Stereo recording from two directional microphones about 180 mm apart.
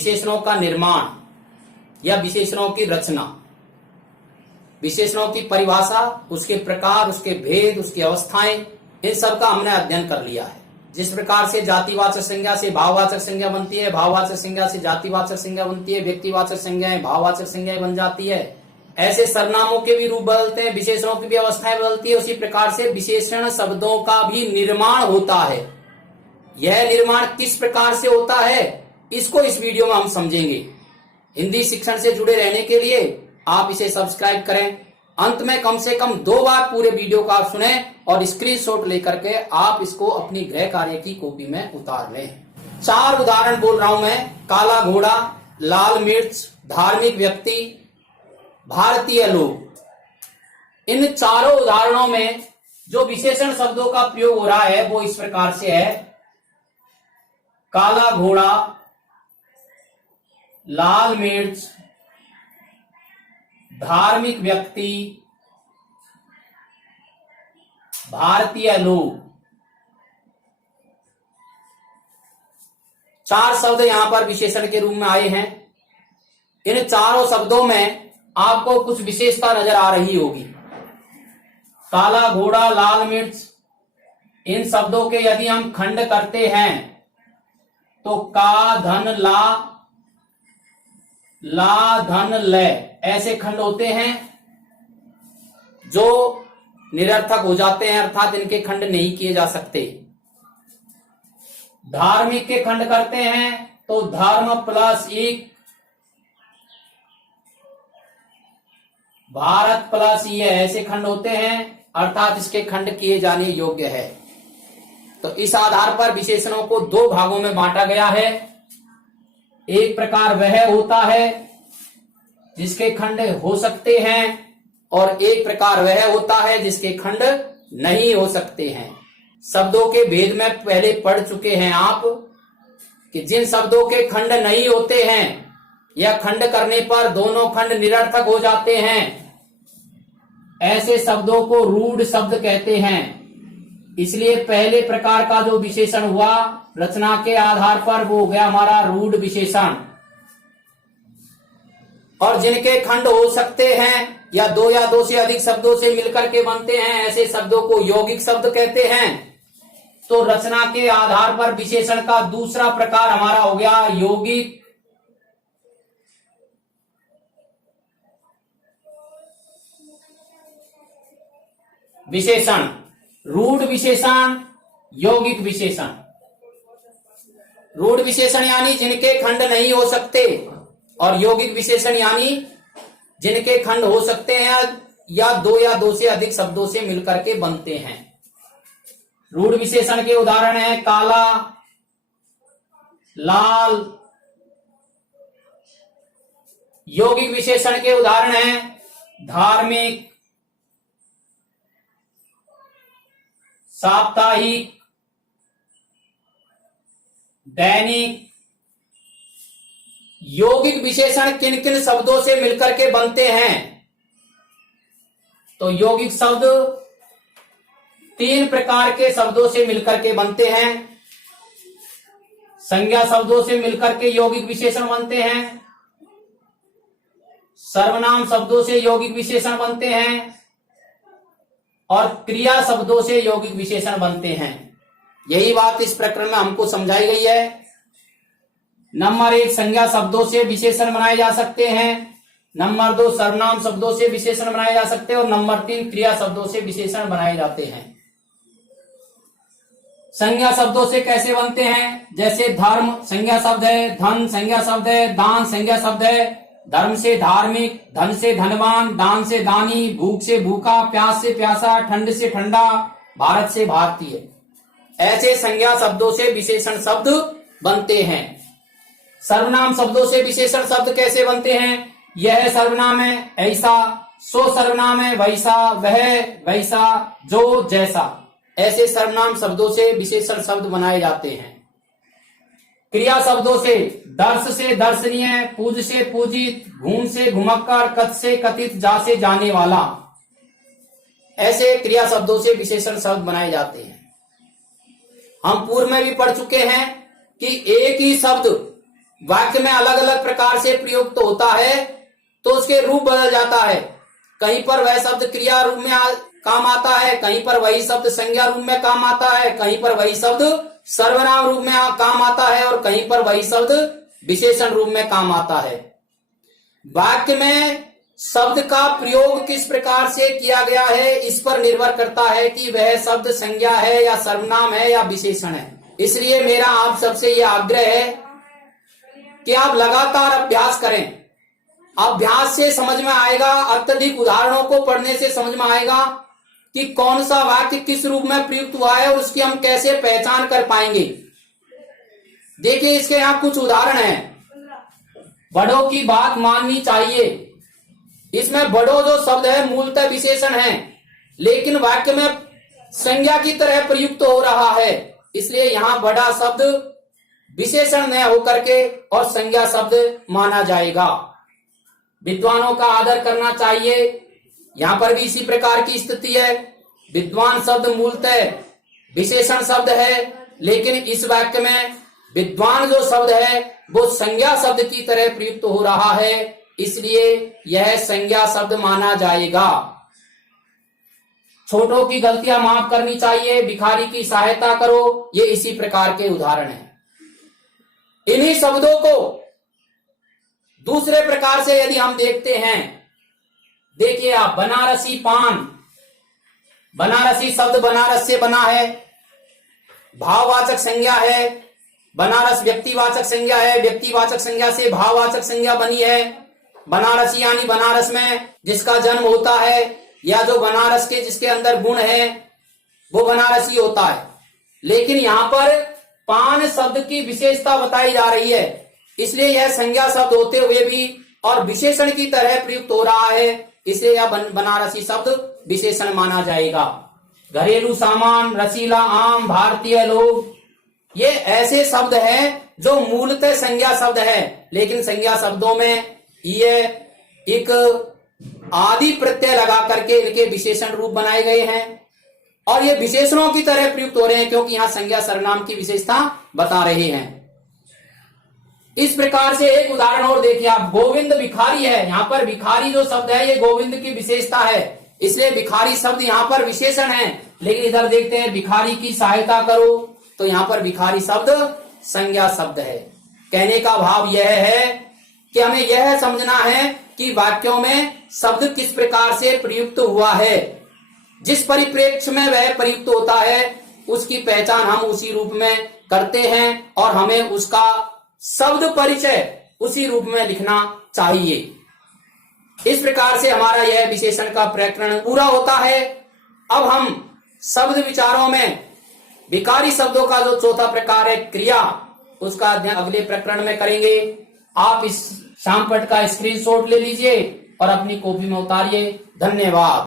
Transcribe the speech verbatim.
विशेषणों का निर्माण या विशेषणों की रचना, विशेषणों की परिभाषा, उसके प्रकार, उसके भेद, उसकी अवस्थाएं, इन सब का हमने अध्ययन कर लिया है। जिस प्रकार से जातिवाचक संज्ञा से भाववाचक संज्ञा बनती है, भाववाचक संज्ञा से जातिवाचक संज्ञा बनती है, व्यक्तिवाचक संज्ञाएं भाववाचक संज्ञाएं बन जाती है, ऐसे सर्वनामों के भी रूप बदलते हैं, विशेषणों की भी अवस्थाएं बदलती है। उसी प्रकार से विशेषण शब्दों का भी निर्माण होता है। यह निर्माण किस प्रकार से होता है, इसको इस वीडियो में हम समझेंगे। हिंदी शिक्षण से जुड़े रहने के लिए आप इसे सब्सक्राइब करें। अंत में कम से कम दो बार पूरे वीडियो को आप सुने और स्क्रीनशॉट लेकर के आप इसको अपनी गृह कार्य की कॉपी में उतार लें। चार उदाहरण बोल रहा हूं मैं। काला घोड़ा, लाल मिर्च, धार्मिक व्यक्ति, भारतीय लोग। इन चारों उदाहरणों में जो विशेषण शब्दों का प्रयोग हो रहा है वो इस प्रकार से है। काला घोड़ा, लाल मिर्च, धार्मिक व्यक्ति, भारतीय लोग। चार शब्द यहां पर विशेषण के रूप में आए हैं। इन चारों शब्दों में आपको कुछ विशेषता नजर आ रही होगी। काला घोड़ा, लाल मिर्च, इन शब्दों के यदि हम खंड करते हैं तो का धन ला, ला धन ले, ऐसे खंड होते हैं जो निरर्थक हो जाते हैं, अर्थात इनके खंड नहीं किए जा सकते। धार्मिक के खंड करते हैं तो धर्म प्लस एक, भारत प्लस ये, ऐसे खंड होते हैं, अर्थात इसके खंड किए जाने योग्य है। तो इस आधार पर विशेषणों को दो भागों में बांटा गया है। एक प्रकार वह होता है जिसके खंड हो सकते हैं और एक प्रकार वह होता है जिसके खंड नहीं हो सकते हैं। शब्दों के भेद में पहले पढ़ चुके हैं आप कि जिन शब्दों के खंड नहीं होते हैं या खंड करने पर दोनों खंड निरर्थक हो जाते हैं, ऐसे शब्दों को रूढ़ शब्द कहते हैं। इसलिए पहले प्रकार का जो विशेषण हुआ रचना के आधार पर वो हो गया हमारा रूढ़ विशेषण। और जिनके खंड हो सकते हैं या दो या दो से अधिक शब्दों से मिलकर के बनते हैं, ऐसे शब्दों को यौगिक शब्द कहते हैं। तो रचना के आधार पर विशेषण का दूसरा प्रकार हमारा हो गया यौगिक। विशेषण, रूढ़ विशेषण, यौगिक विशेषण। रूढ़ विशेषण यानी जिनके खंड नहीं हो सकते और यौगिक विशेषण यानी जिनके खंड हो सकते हैं या दो या दो से अधिक शब्दों से मिलकर के बनते हैं। रूढ़ विशेषण के उदाहरण है काला, लाल। यौगिक विशेषण के उदाहरण है धार्मिक, साप्ताहिक, दैनिक। यौगिक विशेषण किन किन शब्दों से मिलकर के बनते हैं? तो यौगिक शब्द तीन प्रकार के शब्दों से मिलकर के बनते हैं। संज्ञा शब्दों से मिलकर के यौगिक विशेषण बनते हैं, सर्वनाम शब्दों से यौगिक विशेषण बनते हैं और क्रिया शब्दों से यौगिक विशेषण बनते हैं। यही बात इस प्रकरण में हमको समझाई गई है। नंबर एक, संज्ञा शब्दों से विशेषण बनाए जा सकते हैं। नंबर दो, सर्वनाम शब्दों से विशेषण बनाए जा सकते हैं और नंबर तीन, क्रिया शब्दों से विशेषण बनाए जाते हैं। संज्ञा शब्दों से कैसे बनते हैं? जैसे धर्म संज्ञा शब्द है, धन संज्ञा शब्द है, दान संज्ञा शब्द है। धर्म से धार्मिक, धन से धनवान, दान से दानी, भूख से भूखा, प्यास से प्यासा, ठंड से ठंडा, भारत से भारतीय। ऐसे संज्ञा शब्दों से विशेषण शब्द बनते हैं। सर्वनाम शब्दों से विशेषण शब्द कैसे बनते हैं? यह सर्वनाम है, ऐसा, सो सर्वनाम है, वैसा, वह, वैसा, जो, जैसा, ऐसे सर्वनाम शब्दों से विशेषण शब्द बनाए जाते हैं। क्रिया शब्दों से दर्श से दर्शनीय, पूज से पूजित, घूम से घुमक्कर, कथ से कथित, जा से जाने वाला, ऐसे क्रिया शब्दों से विशेषण शब्द बनाए जाते हैं। हम पूर्व में भी पढ़ चुके हैं कि एक ही शब्द वाक्य में अलग अलग प्रकार से प्रयुक्त तो होता है तो उसके रूप बदल जाता है। कहीं पर वह शब्द क्रिया रूप में आ, काम आता है, कहीं पर वही शब्द संज्ञा रूप में काम आता है, कहीं पर वही शब्द सर्वनाम रूप में काम आता है और कहीं पर वही शब्द विशेषण रूप में काम आता है। वाक्य में शब्द का प्रयोग किस प्रकार से किया गया है इस पर निर्भर करता है कि वह शब्द संज्ञा है या सर्वनाम है या विशेषण है। इसलिए मेरा आप सबसे यह आग्रह है कि आप लगातार अभ्यास करें। अभ्यास से समझ में आएगा, अत्यधिक उदाहरणों को पढ़ने से समझ में आएगा कि कौन सा वाक्य किस रूप में प्रयुक्त हुआ है और उसकी हम कैसे पहचान कर पाएंगे। देखिए इसके यहां कुछ उदाहरण हैं। बड़ों की बात माननी चाहिए, इसमें बड़ों जो शब्द है मूलतः विशेषण है लेकिन वाक्य में संज्ञा की तरह प्रयुक्त हो रहा है, इसलिए यहां बड़ा शब्द विशेषण न होकर के और संज्ञा शब्द माना जाएगा। विद्वानों का आदर करना चाहिए, यहां पर भी इसी प्रकार की स्थिति है। विद्वान शब्द मूलतः विशेषण शब्द है लेकिन इस वाक्य में विद्वान जो शब्द है वो संज्ञा शब्द की तरह प्रयुक्त हो रहा है, इसलिए यह संज्ञा शब्द माना जाएगा। छोटों की गलतियां माफ करनी चाहिए, भिखारी की सहायता करो, ये इसी प्रकार के उदाहरण हैं। इन्हीं शब्दों को दूसरे प्रकार से यदि हम देखते हैं, देखिए आप बनारसी पान, बनारसी शब्द बनारस से बना है, भाववाचक संज्ञा है, बनारस व्यक्तिवाचक संज्ञा है, व्यक्तिवाचक संज्ञा से भाववाचक संज्ञा बनी है। बनारसी यानी बनारस में जिसका जन्म होता है या जो बनारस के जिसके अंदर गुण है वो बनारसी होता है। लेकिन यहां पर पान शब्द की विशेषता बताई जा रही है, इसलिए यह संज्ञा शब्द होते हुए भी और विशेषण की तरह प्रयुक्त हो रहा है, इसलिए यह बनारसी शब्द विशेषण माना जाएगा। घरेलू सामान, रसीला आम, भारतीय लोग, ये ऐसे शब्द हैं जो मूलतः संज्ञा शब्द है लेकिन संज्ञा शब्दों में ये एक आदि प्रत्यय लगा करके इनके विशेषण रूप बनाए गए हैं और ये विशेषणों की तरह प्रयुक्त हो रहे हैं क्योंकि यहां संज्ञा सर्वनाम की विशेषता बता रहे हैं। इस प्रकार से एक उदाहरण और देखिए आप, गोविंद भिखारी है, यहां पर भिखारी जो शब्द है ये गोविंद की विशेषता है, इसलिए भिखारी शब्द यहां पर विशेषण है। लेकिन इधर देखते हैं भिखारी की सहायता करो, तो यहां पर भिखारी शब्द संज्ञा शब्द है। कहने का भाव यह है कि हमें यह समझना है कि वाक्यों में शब्द किस प्रकार से प्रयुक्त हुआ है, जिस परिप्रेक्ष्य में वह प्रयुक्त होता है उसकी पहचान हम उसी रूप में करते हैं और हमें उसका शब्द परिचय उसी रूप में लिखना चाहिए। इस प्रकार से हमारा यह विशेषण का प्रकरण पूरा होता है। अब हम शब्द विचारों में विकारी शब्दों का जो चौथा प्रकार है क्रिया, उसका अध्ययन अगले प्रकरण में करेंगे। आप इस शामपट का स्क्रीनशॉट ले लीजिए और अपनी कॉपी में उतारिए। धन्यवाद।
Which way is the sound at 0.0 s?
15° left (ahead or behind).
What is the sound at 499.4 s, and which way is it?
Speech, 20° left (ahead or behind).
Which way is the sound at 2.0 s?
15° left (ahead or behind).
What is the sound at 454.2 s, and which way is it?
A woman's voice, 15° left (ahead or behind).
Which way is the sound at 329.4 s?
20° left (ahead or behind).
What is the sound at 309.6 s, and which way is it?
Speech, 20° left (ahead or behind).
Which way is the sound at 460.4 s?
20° left (ahead or behind).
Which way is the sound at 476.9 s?
20° left (ahead or behind).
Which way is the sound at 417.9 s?
15° left (ahead or behind).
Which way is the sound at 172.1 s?
Centre (ahead or behind).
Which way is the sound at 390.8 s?
20° left (ahead or behind).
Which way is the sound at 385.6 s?
20° left (ahead or behind).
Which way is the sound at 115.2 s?
15° left (ahead or behind).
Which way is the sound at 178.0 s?
20° left (ahead or behind).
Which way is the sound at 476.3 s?
20° left (ahead or behind).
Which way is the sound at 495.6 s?
15° left (ahead or behind).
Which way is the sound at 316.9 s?
20° left (ahead or behind).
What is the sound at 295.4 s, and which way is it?
Speech, 15° left (ahead or behind).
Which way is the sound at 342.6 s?
20° left (ahead or behind).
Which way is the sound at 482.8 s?
15° left (ahead or behind).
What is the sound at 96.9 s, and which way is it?
Speech, 10° left (ahead or behind).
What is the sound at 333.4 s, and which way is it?
Speech, 20° left (ahead or behind).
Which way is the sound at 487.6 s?
15° left (ahead or behind).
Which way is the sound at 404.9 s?
15° left (ahead or behind).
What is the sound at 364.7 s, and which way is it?
Speech, 15° left (ahead or behind).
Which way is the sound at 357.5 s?
20° left (ahead or behind).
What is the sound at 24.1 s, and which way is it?
Speech, 15° left (ahead or behind).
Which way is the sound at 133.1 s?
15° left (ahead or behind).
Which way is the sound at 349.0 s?
20° left (ahead or behind).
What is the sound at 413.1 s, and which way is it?
Speech, 15° left (ahead or behind).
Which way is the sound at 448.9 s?
20° left (ahead or behind).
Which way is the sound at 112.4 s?
5° left (ahead or behind).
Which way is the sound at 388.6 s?
20° left (ahead or behind).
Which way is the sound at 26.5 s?
15° left (ahead or behind).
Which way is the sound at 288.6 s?
10° left (ahead or behind).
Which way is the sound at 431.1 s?
10° left (ahead or behind).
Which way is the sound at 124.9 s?
15° left (ahead or behind).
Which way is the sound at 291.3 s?
20° left (ahead or behind).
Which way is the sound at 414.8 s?
20° left (ahead or behind).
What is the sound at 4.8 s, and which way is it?
Speech, 15° left (ahead or behind).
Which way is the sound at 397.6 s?
15° left (ahead or behind).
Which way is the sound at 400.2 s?
15° left (ahead or behind).